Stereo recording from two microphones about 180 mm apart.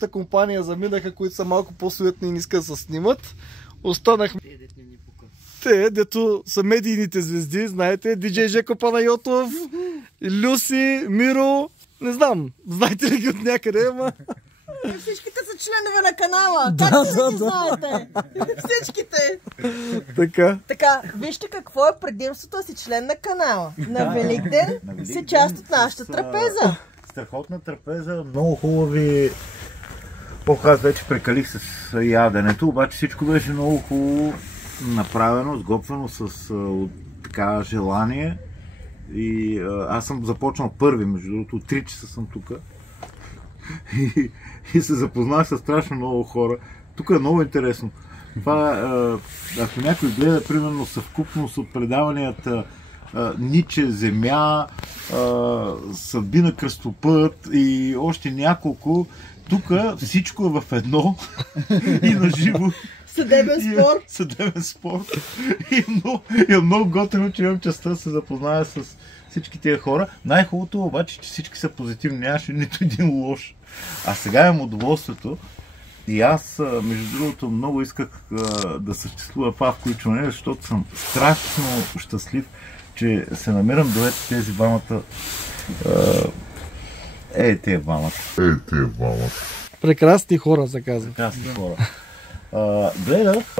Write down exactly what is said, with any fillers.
третата компания заминаха, които са малко по-суетни и не искат да се снимат. Останахме... Те, дето ни пука. Те, дето са медийните звезди, знаете, диджей Жеко Панайотов, Люси, Миро, не знам, знаете ли ги от някъде, ама... Всичките са членове на канала, да, как да, да, знаете? Всичките! Така. Така, вижте какво е предимството да си член на канала. На Великден си част от нашата трапеза. Страхотна трапеза, много хубави... Ох, аз вече прекалих с яденето, обаче всичко беше много хубаво направено, сготвено с така желание. И аз съм започнал първи, между другото, от три часа съм тук. И, и се запознах с страшно много хора. Тук е много интересно. Това, ако някой гледа, примерно, съвкупност от предаванията Ниче, Земя, Съдби на кръстопът и още няколко, тук всичко е в едно и на живо. Съдебен спор. Съдебен спор. И е много, е много готино, че имам честта да се запозная с всички тия хора. Най-хубавото обаче, че всички са позитивни, нямаше нито един лош. А сега имам удоволствието и аз, между другото, много исках да съществува това включване, защото съм страшно щастлив, че се намирам до ето тези двамата. Е, тези двамата. Е, тези двамата. Прекрасни хора, се казва. Прекрасни да. хора. Uh, гледах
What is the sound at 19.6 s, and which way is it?
A man's voice, 10° left (ahead or behind).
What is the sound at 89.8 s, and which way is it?
Speech, 5° right (ahead or behind).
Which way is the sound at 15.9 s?
40° left (ahead or behind).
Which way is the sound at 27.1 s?
15° left (ahead or behind).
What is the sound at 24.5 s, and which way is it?
Speech, 25° left (ahead or behind).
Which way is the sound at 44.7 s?
5° left (ahead or behind).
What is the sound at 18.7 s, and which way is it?
Speech, 80° left.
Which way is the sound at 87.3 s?
20° left (ahead or behind).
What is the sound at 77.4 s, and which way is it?
Speech, 10° left (ahead or behind).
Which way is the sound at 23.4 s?
25° left (ahead or behind).